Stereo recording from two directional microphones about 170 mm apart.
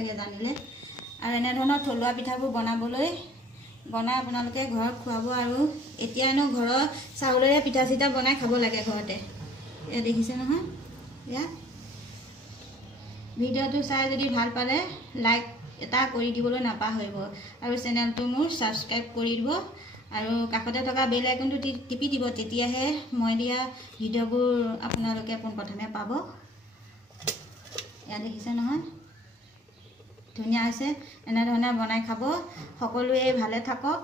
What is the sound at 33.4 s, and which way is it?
Speech, 10° left (ahead or behind).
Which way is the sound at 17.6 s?
20° left (ahead or behind).